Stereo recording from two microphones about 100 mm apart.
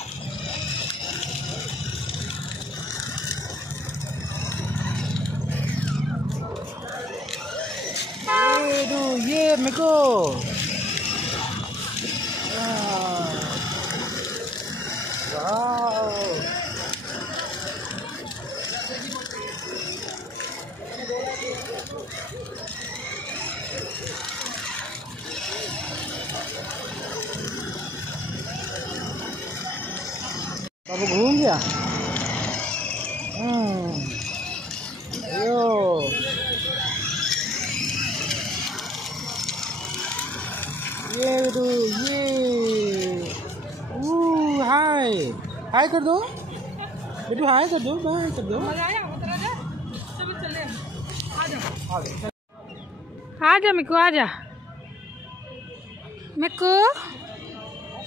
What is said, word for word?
Aduh, ye meko. Wow. Bapak belum ya? Hmm. Ayo. ये दो ये uh हाय हाय कर दो बेटू हाय कर दो बाय कर दो मजा आया उतर आजा चलो चले आ जा आ जा मिकू आ जा मिकू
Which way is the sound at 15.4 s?
40° right (ahead or behind).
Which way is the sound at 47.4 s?
75° right (ahead or behind).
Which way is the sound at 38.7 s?
Centre (ahead or behind).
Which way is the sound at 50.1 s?
90° right.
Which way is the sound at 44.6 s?
45° right (ahead or behind).